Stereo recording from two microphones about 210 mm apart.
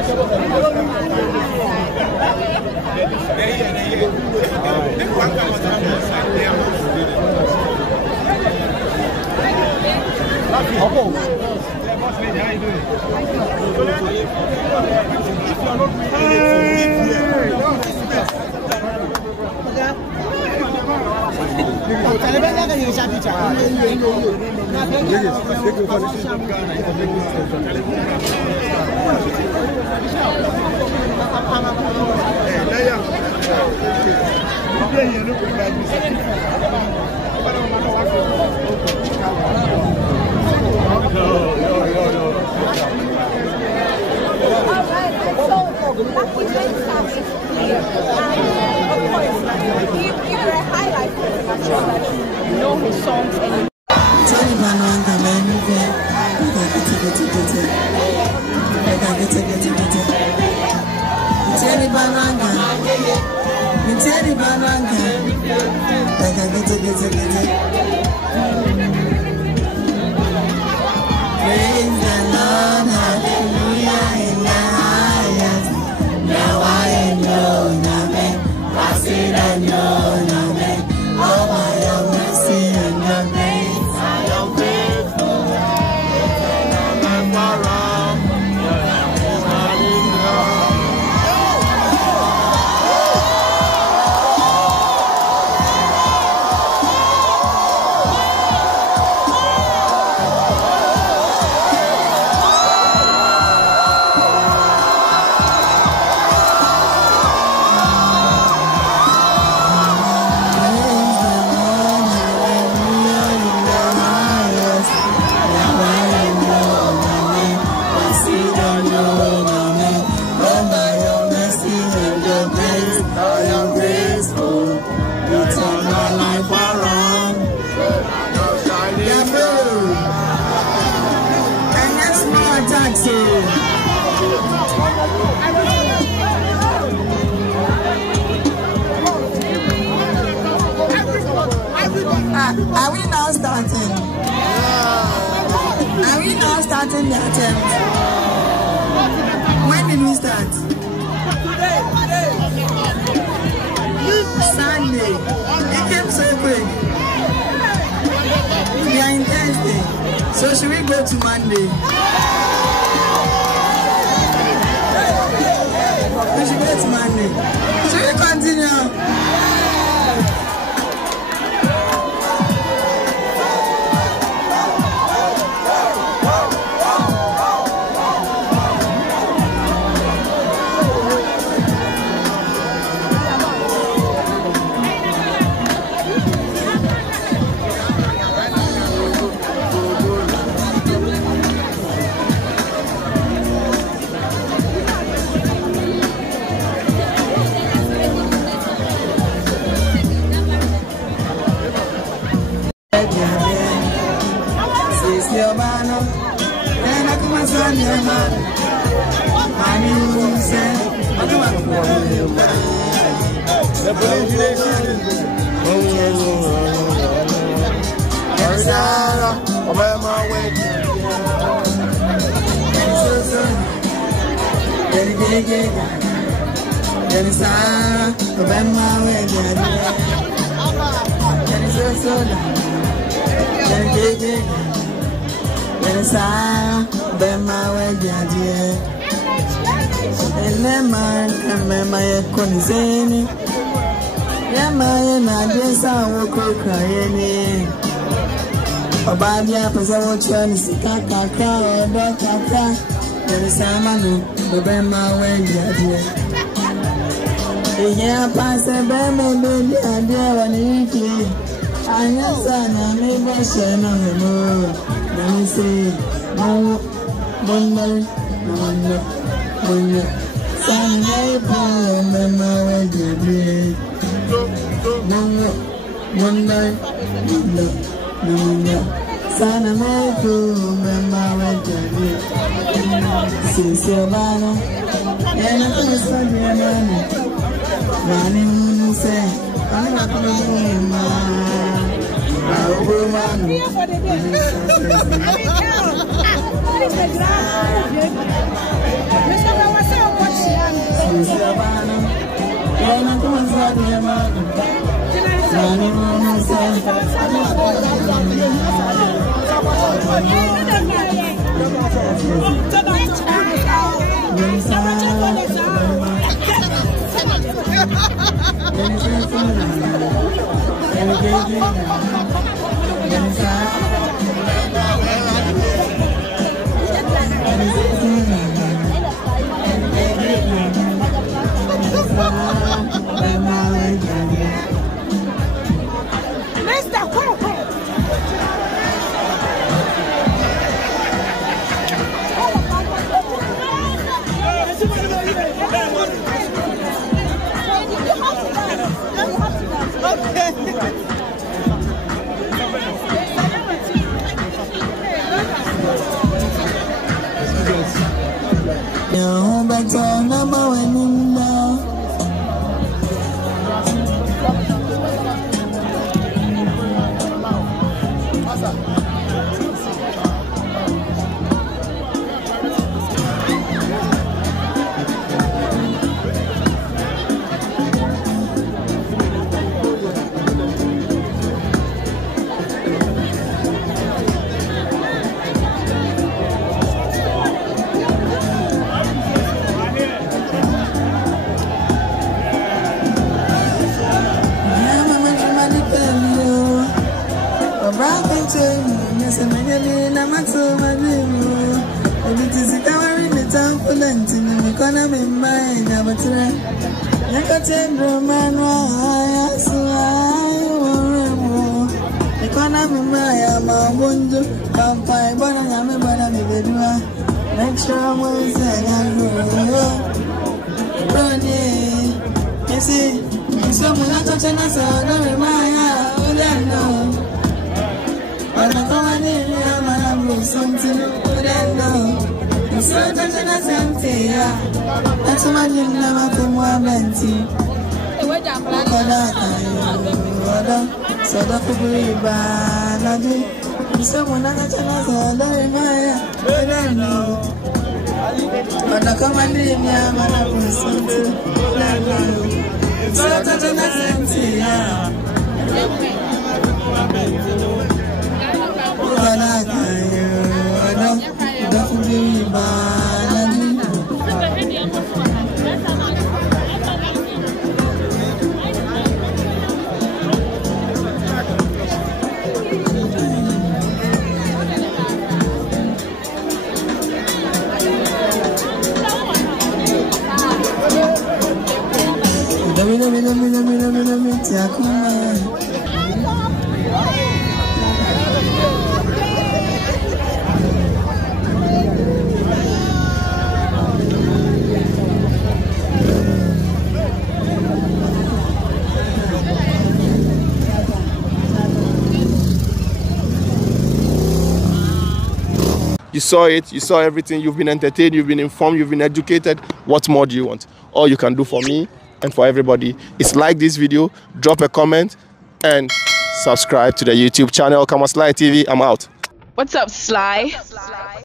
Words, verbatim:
How you doing? No, no, no, no. All right, so lucky Jamestown is here. And of course, if you're a highlight for the country that you know his songs and Johnny Manon, the man who get get it, get it, get it, get it, get it. Johnny Banana, Johnny Banana, get it, get it, get it. Praise the Lord, hallelujah, in the highest. Now I know, amen. I said I know, amen. Oh, by your mercy and your grace, I am grateful. And I'm around, and I'm in love. Are we now starting? Are we now starting the attempt? When did we start? Sunday. It came so quick. We are in Thursday. So should we go to Monday? We should go to Monday. Should we continue? Obadia Pazaro Chinese Kaka or Kaka, there is Samanu, the Bema way, dear. The year passed a Bema, dear, dear, and Iki. I know, son, I never share on the moon. Let me say, no, wonder, wonder, wonder. Sunday, Paul, Bema way, dear. No, no. One night, look, no, no. Sana meku, remember when you since your bano, and I was on your money. Running, say, I'm not going to man. I'll go on. Since your bano, and I was on your money. You saw it, you saw everything, you've been entertained, you've been informed, you've been educated. What more do you want? All you can do for me and for everybody is like this video, drop a comment, and subscribe to the YouTube channel. Kama Sly T V. I'm out. What's up, Sly?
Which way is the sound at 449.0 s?
50° left (ahead or behind).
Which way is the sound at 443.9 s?
25° left (ahead or behind).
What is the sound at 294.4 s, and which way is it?
Speech, 55° left (ahead or behind).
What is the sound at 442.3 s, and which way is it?
Music, 10° left (ahead or behind).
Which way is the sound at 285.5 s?
25° left (ahead or behind).